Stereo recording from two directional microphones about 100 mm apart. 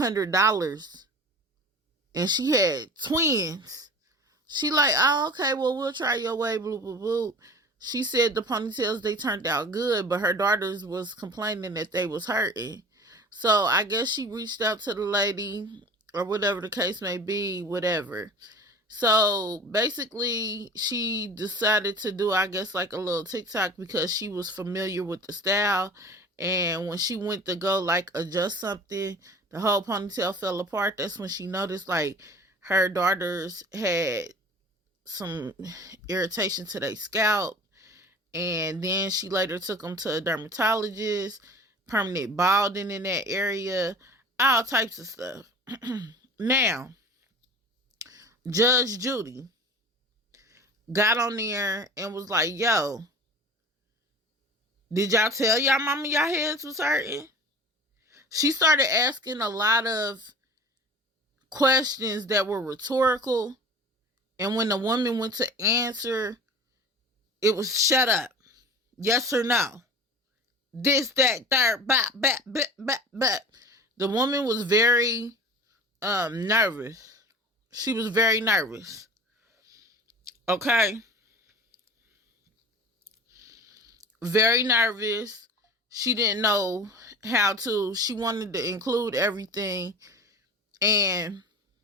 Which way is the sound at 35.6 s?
35° right (ahead or behind).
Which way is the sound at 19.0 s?
40° right (ahead or behind).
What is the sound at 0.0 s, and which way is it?
Speech, 40° right (ahead or behind).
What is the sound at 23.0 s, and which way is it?
Speech, 35° right (ahead or behind).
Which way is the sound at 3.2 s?
30° right (ahead or behind).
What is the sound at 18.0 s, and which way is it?
Speech, 20° right (ahead or behind).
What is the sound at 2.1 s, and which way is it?
Speech, 40° right (ahead or behind).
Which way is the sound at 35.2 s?
45° right (ahead or behind).